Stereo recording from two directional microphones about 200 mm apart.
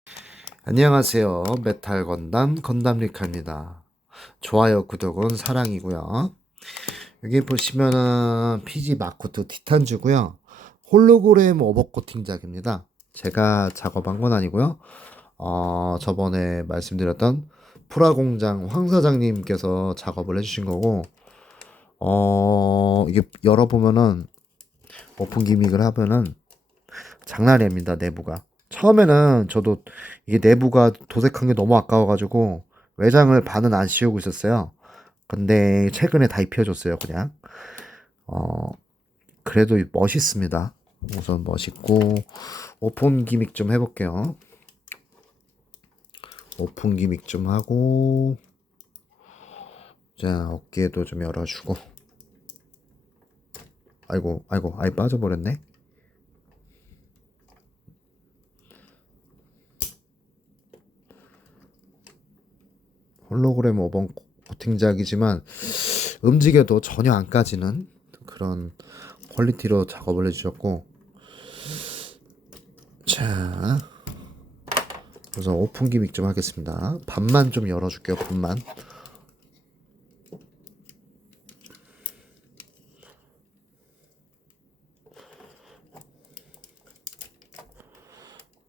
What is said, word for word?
안녕하세요. 메탈 건담 건담 리카입니다. 좋아요, 구독은 사랑이고요. 여기 보시면은 피지 마크투 티탄주고요. 홀로그램 오버코팅작입니다. 제가 작업한 건 아니고요. 어, 저번에 말씀드렸던 프라공장 황 사장님께서 작업을 해주신 거고, 어, 이게 열어보면은 오픈 기믹을 하면은 장난이 아닙니다. 내부가. 처음에는 저도 이게 내부가 도색한 게 너무 아까워가지고 외장을 반은 안 씌우고 있었어요. 근데 최근에 다 입혀줬어요. 그냥 어 그래도 멋있습니다. 우선 멋있고, 오픈 기믹 좀 해볼게요. 오픈 기믹 좀 하고, 자 어깨도 좀 열어주고, 아이고 아이고 아예 빠져버렸네. 홀로그램 오번 코팅작이지만 움직여도 전혀 안 까지는 그런 퀄리티로 작업을 해주셨고, 자 우선 오픈 기믹 좀 하겠습니다. 반만 좀 열어줄게요. 반만.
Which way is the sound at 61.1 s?
10° left (ahead or behind).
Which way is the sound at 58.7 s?
10° left (ahead or behind).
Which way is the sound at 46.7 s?
35° left (ahead or behind).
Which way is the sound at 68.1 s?
15° right (ahead or behind).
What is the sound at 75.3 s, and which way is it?
Speech, 15° right (ahead or behind).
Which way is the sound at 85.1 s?
Centre (ahead or behind).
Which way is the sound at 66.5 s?
40° left (ahead or behind).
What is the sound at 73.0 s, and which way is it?
Speech, 25° right (ahead or behind).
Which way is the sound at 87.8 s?
15° right (ahead or behind).